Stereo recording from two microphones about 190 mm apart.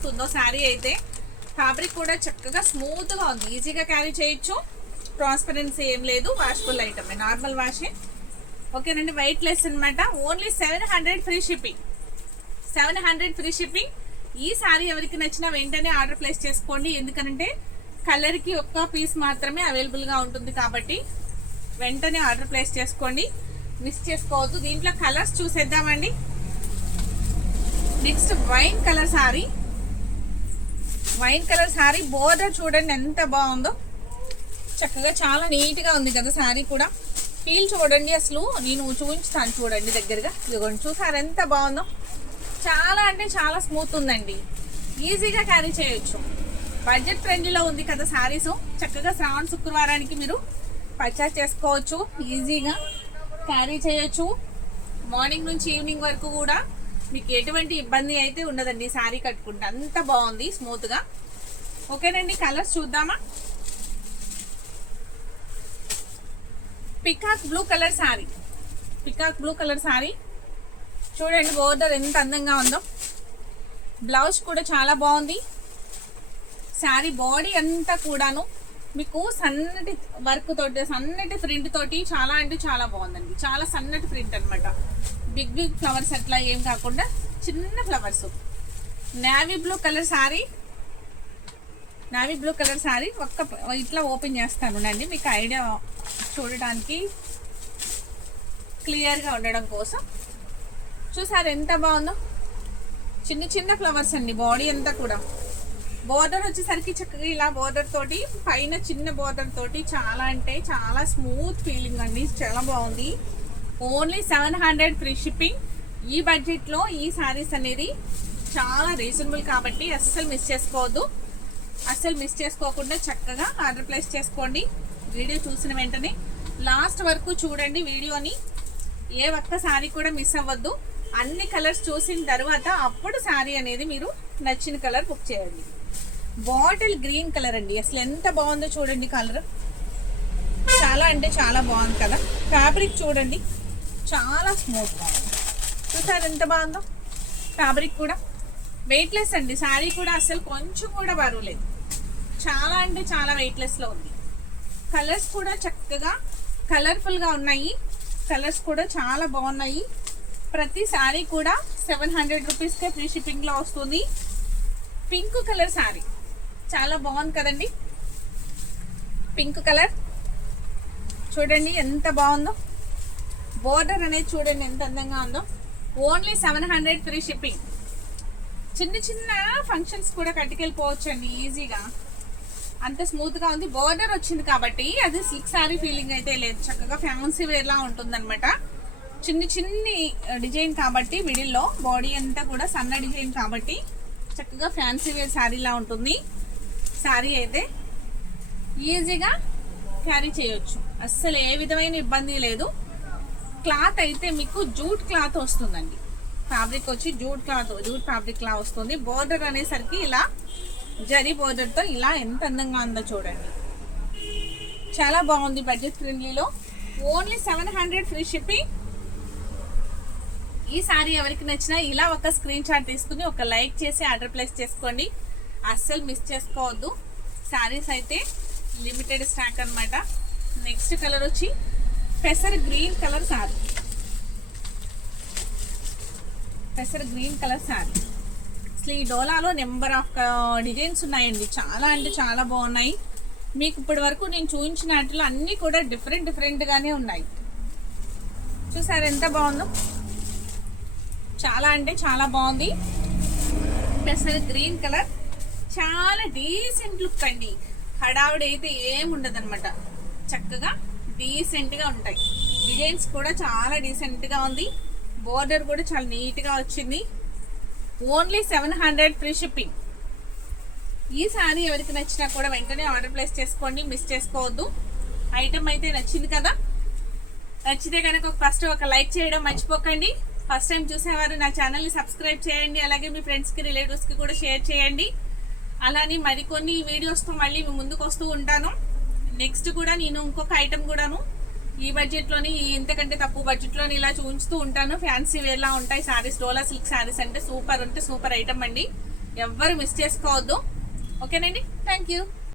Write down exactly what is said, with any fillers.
ఉందో శారీ అయితే ఫ్యాబ్రిక్ కూడా చక్కగా స్మూత్ గా ఉంది, ఈజీగా క్యారీ చేయొచ్చు. ట్రాన్స్పరెన్సీ ఏం లేదు, వాషబుల్ ఐటమ్, నార్మల్ వాషే. ఓకేనండి, వెయిట్ లెస్ అనమాట. Only seven hundred free shipping, seven hundred free shipping. ఈ శారీ ఎవరికి నచ్చినా వెంటనే ఆర్డర్ ప్లేస్ చేసుకోండి, ఎందుకంటే కలర్ కి ఒక్క పీస్ మాత్రమే అవైలబుల్ గా ఉంటుంది కాబట్టి వెంటనే ఆర్డర్ ప్లేస్ చేసుకోండి, మిస్ చేసుకోవద్దు. దీంట్లో కలర్స్ చూసేద్దామండి. Next wine colour sari, wine colour sari border చూడండి ఎంత బాగుందో, చక్కగా చాలా నీట్ గా ఉంది కదా శారీ కూడా. ఫీల్ చూడండి, అసలు నేను చూపించుతాను చూడండి దగ్గరగా, ఇదిగోండి చూసారు ఎంత బాగుందో. చాలా అంటే చాలా స్మూత్ ఉందండి, ఈజీగా క్యారీ చేయొచ్చు. బడ్జెట్ ఫ్రెండ్లీలో ఉంది కదా శారీస్, చక్కగా శ్రావణ శుక్రవారానికి మీరు పర్చేస్ చేసుకోవచ్చు, ఈజీగా క్యారీ చేయొచ్చు. మార్నింగ్ నుంచి ఈవినింగ్ వరకు కూడా మీకు ఎటువంటి ఇబ్బంది అయితే ఉండదండి శారీ కట్టుకుంటే, అంత బాగుంది స్మూత్గా. ఓకేనండి, కలర్స్ చూద్దామా. Peacock blue colour sari, peacock blue colour sari చూడండి, బోర్డర్ ఎంత అందంగా ఉందో. బ్లౌజ్ కూడా చాలా బాగుంది. శారీ బాడీ అంతా కూడాను మీకు సన్నటి వర్క్ తోటి, సన్నటి ప్రింట్ తోటి చాలా అంటే చాలా బాగుందండి. చాలా సన్నటి ప్రింట్ అనమాట, బిగ్ బిగ్ ఫ్లవర్స్ అట్లా ఏం కాకుండా చిన్న flowers. Navy blue colour sari, navy blue colour sari ఒక్క ఇట్లా ఓపెన్ చేస్తాను అండి మీకు ఐడియా చూడడానికి క్లియర్గా ఉండడం కోసం. చూసారు ఎంత బాగుందో, చిన్న చిన్న ఫ్లవర్స్ అండి బాడీ అంతా కూడా. బోర్డర్ వచ్చేసరికి చక్కగా ఇలా బోర్డర్ తోటి, పైన చిన్న బోర్డర్ తోటి చాలా అంటే చాలా స్మూత్ ఫీలింగ్ అండి, చాలా బాగుంది. Only seven hundred free shipping. ఈ బడ్జెట్లో ఈ శారీస్ అనేది చాలా రీజనబుల్ కాబట్టి అస్సలు మిస్ చేసుకోవద్దు, అస్సలు మిస్ చేసుకోకుండా చక్కగా ఆర్డర్ ప్లేస్ చేసుకోండి. వీడియో చూసిన వెంటనే లాస్ట్ వరకు చూడండి వీడియోని, ఏ ఒక్క శారీ కూడా మిస్ అవ్వద్దు. అన్ని కలర్స్ చూసిన తర్వాత అప్పుడు శారీ అనేది మీరు నచ్చిన కలర్ బుక్ చేయండి. బాటిల్ గ్రీన్ కలర్ అండి, అసలు ఎంత బాగుందో చూడండి కలర్, చాలా అంటే చాలా బాగుంది కదా. ఫ్యాబ్రిక్ చూడండి చాలా స్మూత్ బాగుంది, చూసారు ఎంత బాగుందో. ఫ్యాబ్రిక్ కూడా వెయిట్లెస్ అండి, శారీ కూడా అసలు కొంచెం కూడా బరువు లేదు, చాలా అంటే చాలా వెయిట్లెస్లో ఉంది. కలర్స్ కూడా చక్కగా కలర్ఫుల్గా ఉన్నాయి, కలర్స్ కూడా చాలా బాగున్నాయి. ప్రతి శారీ కూడా సెవెన్ హండ్రెడ్ రూపీస్కే ఫ్రీ షిప్పింగ్లో వస్తుంది. పింక్ కలర్ శారీ చాలా బాగుంది కదండి, పింక్ కలర్ చూడండి ఎంత బాగుందో, బోర్డర్ అనేది చూడండి ఎంత అందంగా ఉందో. Only seven hundred free shipping. చిన్న చిన్న ఫంక్షన్స్ కూడా కట్టుకెళ్ళిపోవచ్చు అండి ఈజీగా, అంత స్మూత్గా ఉంది. బోర్డర్ వచ్చింది కాబట్టి అది సిల్క్ సారీ ఫీలింగ్ అయితే లేదు, చక్కగా ఫ్యాన్సీ వేర్లా ఉంటుంది అనమాట. చిన్ని చిన్ని డిజైన్ కాబట్టి మిడిల్లో, బాడీ అంతా కూడా సన్న డిజైన్ కాబట్టి చక్కగా ఫ్యాన్సీ వేర్ శారీలా ఉంటుంది. శారీ అయితే ఈజీగా క్యారీ చేయొచ్చు, అస్సలు ఏ విధమైన ఇబ్బంది లేదు. క్లాత్ అయితే మీకు జూట్ క్లాత్ వస్తుందండి, ఫ్యాబ్రిక్ వచ్చి జూట్ క్లాత్ జూట్ ఫ్యాబ్రిక్ లా వస్తుంది. బోర్డర్ అనేసరికి ఇలా జరీ బోర్డర్తో ఇలా ఎంత అందంగా ఉందో చూడండి, చాలా బాగుంది. Budget ఫ్రెండ్లీలో only seven hundred free shipping. ఈ సారీ ఎవరికి నచ్చినా ఇలా ఒక స్క్రీన్ షాట్ తీసుకుని ఒక లైక్ చేసి ఆర్డర్ ప్లేస్ చేసుకోండి, అస్సలు మిస్ చేసుకోవద్దు. శారీస్ అయితే లిమిటెడ్ స్టాక్ అనమాట. నెక్స్ట్ కలర్ వచ్చి పెసర్ green colour sorry, పెసర్ green colour sorry. అసలు ఈ డోలాలో నెంబర్ ఆఫ్ డిజైన్స్ ఉన్నాయండి, చాలా అంటే చాలా బాగున్నాయి. మీకు ఇప్పటి వరకు నేను చూపించిన వాటిలో అన్నీ కూడా డిఫరెంట్ డిఫరెంట్గానే ఉన్నాయి. చూసారు ఎంత బాగుందో, చాలా అంటే చాలా బాగుంది. పెసర్ గ్రీన్ కలర్, చాలా డీసెంట్ లుక్ అండి. హడావుడి అయితే ఏమి ఉండదు అనమాట, చక్కగా డీసెంట్గా ఉంటాయి. డిజైన్స్ కూడా చాలా డీసెంట్గా ఉంది, బోర్డర్ కూడా చాలా నీట్గా వచ్చింది. Only seven hundred free shipping. ఈ సారీ ఎవరికి నచ్చినా కూడా వెంటనే ఆర్డర్ ప్లేస్ చేసుకోండి, మిస్ చేసుకోవద్దు. ఐటమ్ అయితే నచ్చింది కదా, నచ్చితే కనుక ఫస్ట్ ఒక లైక్ చేయడం మర్చిపోకండి. ఫస్ట్ టైం చూసేవారు నా ఛానల్ని సబ్స్క్రైబ్ చేయండి, అలాగే మీ ఫ్రెండ్స్కి రిలేటివ్స్కి కూడా షేర్ చేయండి. అలానే మరికొన్ని వీడియోస్తో మళ్ళీ మీ ముందుకు వస్తూ ఉంటాను. నెక్స్ట్ కూడా నేను ఇంకొక ఐటమ్ కూడాను ఈ బడ్జెట్లోని, ఇంతకంటే తక్కువ బడ్జెట్లోని ఇలా చూపించుతూ ఉంటాను. ఫ్యాన్సీ వేర్లా ఉంటాయి శారీస్, డోలా సిల్క్ శారీస్ అంటే సూపర్ అంటే సూపర్ ఐటమ్ అండి, ఎవ్వరు మిస్ చేసుకోవద్దు. ఓకేనండి, థ్యాంక్ యూ.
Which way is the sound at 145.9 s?
5° left (ahead or behind).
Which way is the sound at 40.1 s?
10° left (ahead or behind).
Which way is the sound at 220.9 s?
10° left (ahead or behind).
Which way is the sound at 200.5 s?
25° left (ahead or behind).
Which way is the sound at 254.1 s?
10° left (ahead or behind).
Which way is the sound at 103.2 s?
35° left (ahead or behind).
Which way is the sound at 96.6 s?
10° left (ahead or behind).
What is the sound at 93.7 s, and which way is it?
Speech, 10° left (ahead or behind).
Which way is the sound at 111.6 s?
10° left (ahead or behind).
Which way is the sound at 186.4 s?
10° left (ahead or behind).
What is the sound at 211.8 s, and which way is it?
A woman's voice, 20° left (ahead or behind).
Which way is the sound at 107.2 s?
5° left (ahead or behind).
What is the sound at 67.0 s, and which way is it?
A woman's voice, 10° left (ahead or behind).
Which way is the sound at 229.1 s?
10° left (ahead or behind).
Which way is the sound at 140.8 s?
40° left (ahead or behind).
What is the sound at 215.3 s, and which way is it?
A woman's voice, 25° left (ahead or behind).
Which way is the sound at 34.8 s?
30° left (ahead or behind).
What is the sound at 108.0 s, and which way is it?
Speech, 15° left (ahead or behind).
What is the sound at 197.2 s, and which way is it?
Speech, 15° left (ahead or behind).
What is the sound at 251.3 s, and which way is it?
A woman's voice, 35° left (ahead or behind).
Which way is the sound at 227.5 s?
10° left (ahead or behind).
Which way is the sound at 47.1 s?
10° left (ahead or behind).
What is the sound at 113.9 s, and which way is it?
Speech, 10° left (ahead or behind).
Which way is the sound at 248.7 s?
10° left (ahead or behind).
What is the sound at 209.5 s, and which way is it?
A woman's voice, 10° left (ahead or behind).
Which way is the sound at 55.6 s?
10° left (ahead or behind).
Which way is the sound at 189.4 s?
10° left (ahead or behind).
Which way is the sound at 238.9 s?
10° left (ahead or behind).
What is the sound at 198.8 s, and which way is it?
Speech, 15° left (ahead or behind).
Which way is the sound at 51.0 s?
10° left (ahead or behind).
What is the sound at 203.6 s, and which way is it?
Speech, 5° left (ahead or behind).